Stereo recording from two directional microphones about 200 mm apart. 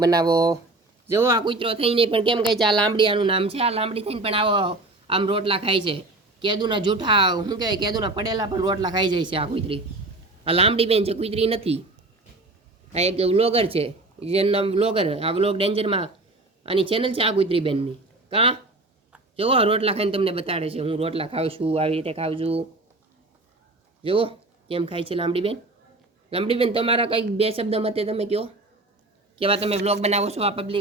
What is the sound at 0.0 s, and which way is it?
Speech, 20° right (ahead or behind).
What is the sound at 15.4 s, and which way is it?
A man's voice, 30° right (ahead or behind).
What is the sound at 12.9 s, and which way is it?
Speech, 30° right (ahead or behind).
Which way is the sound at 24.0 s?
25° right (ahead or behind).